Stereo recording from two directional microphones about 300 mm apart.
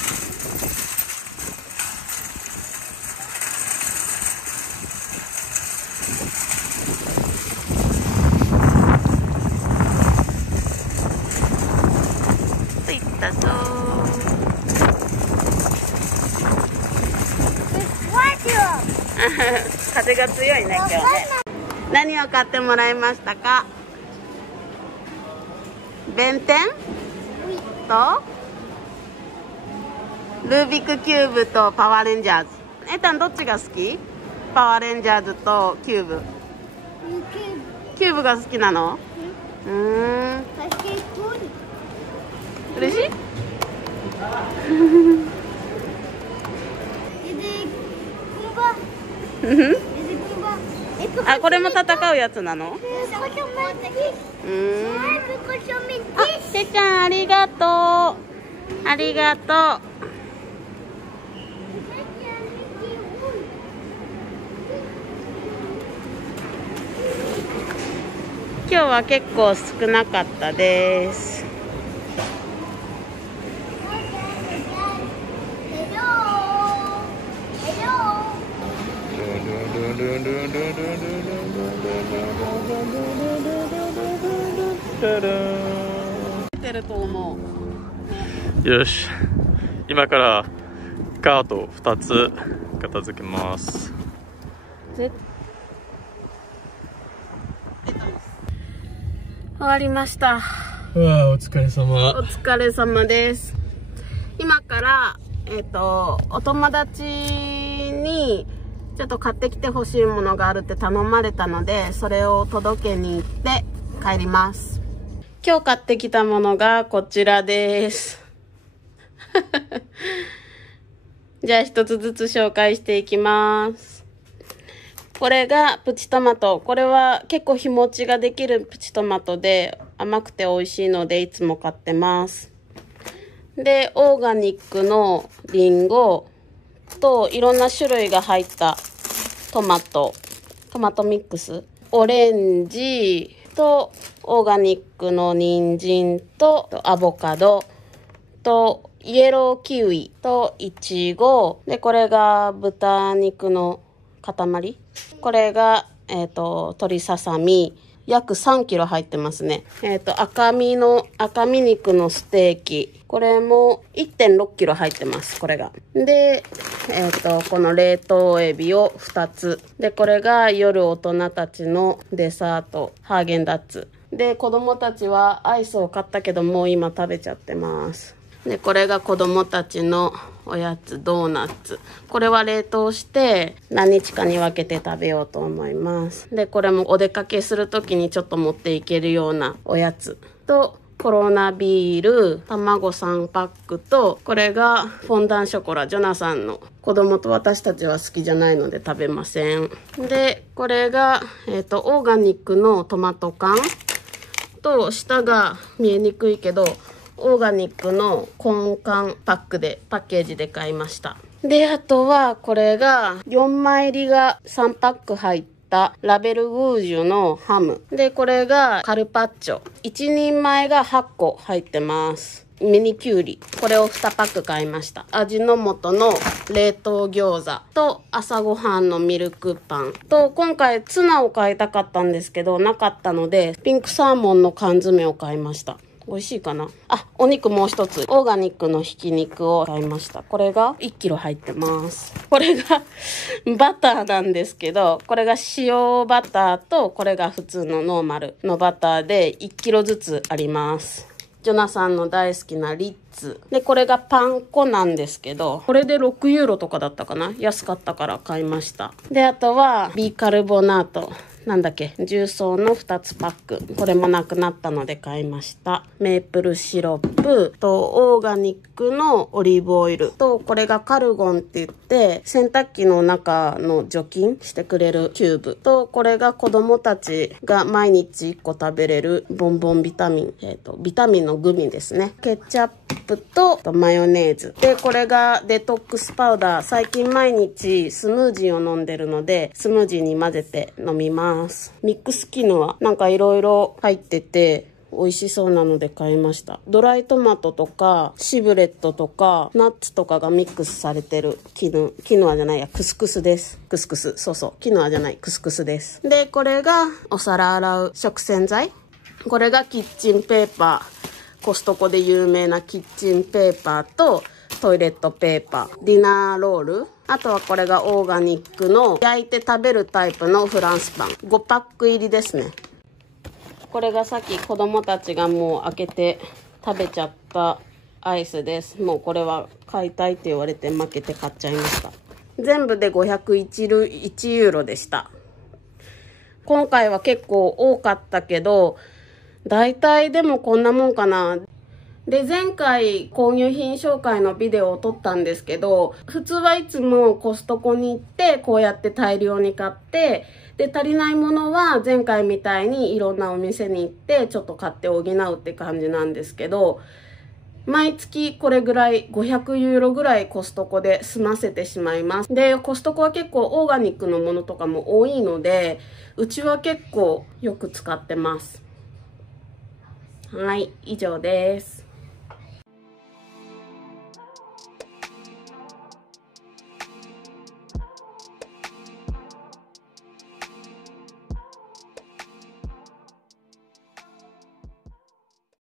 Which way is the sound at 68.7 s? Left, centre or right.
Centre.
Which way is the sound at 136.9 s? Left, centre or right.
Centre.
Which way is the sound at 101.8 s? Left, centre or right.
Centre.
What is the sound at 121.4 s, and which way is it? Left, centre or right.
Speech, centre.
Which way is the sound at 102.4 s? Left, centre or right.
Centre.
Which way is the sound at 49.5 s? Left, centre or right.
Centre.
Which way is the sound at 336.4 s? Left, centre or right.
Centre.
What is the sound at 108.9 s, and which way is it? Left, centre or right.
Speech, centre.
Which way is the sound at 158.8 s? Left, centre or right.
Centre.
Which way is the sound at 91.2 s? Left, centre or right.
Centre.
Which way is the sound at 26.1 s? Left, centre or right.
Centre.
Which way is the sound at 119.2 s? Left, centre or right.
Centre.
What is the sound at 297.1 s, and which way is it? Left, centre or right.
Speech, left.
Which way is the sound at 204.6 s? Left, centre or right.
Centre.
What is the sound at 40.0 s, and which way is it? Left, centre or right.
Speech, centre.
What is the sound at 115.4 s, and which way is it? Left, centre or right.
Speech, centre.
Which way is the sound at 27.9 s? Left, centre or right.
Centre.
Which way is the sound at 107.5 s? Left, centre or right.
Centre.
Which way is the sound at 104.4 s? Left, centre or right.
Centre.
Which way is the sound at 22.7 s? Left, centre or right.
Centre.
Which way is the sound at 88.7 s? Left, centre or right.
Centre.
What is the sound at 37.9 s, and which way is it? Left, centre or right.
Speech, centre.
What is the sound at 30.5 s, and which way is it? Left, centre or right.
Speech, centre.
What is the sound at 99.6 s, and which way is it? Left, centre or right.
Speech, centre.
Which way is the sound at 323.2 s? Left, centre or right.
Centre.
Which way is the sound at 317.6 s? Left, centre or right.
Centre.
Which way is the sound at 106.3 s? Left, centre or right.
Centre.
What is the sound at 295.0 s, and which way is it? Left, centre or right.
Speech, centre.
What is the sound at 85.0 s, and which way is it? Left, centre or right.
Music, centre.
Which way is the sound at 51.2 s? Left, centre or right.
Centre.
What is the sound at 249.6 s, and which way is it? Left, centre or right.
A woman's voice, centre.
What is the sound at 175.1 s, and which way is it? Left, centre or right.
A woman's voice, right.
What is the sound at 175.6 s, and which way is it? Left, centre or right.
Speech, centre.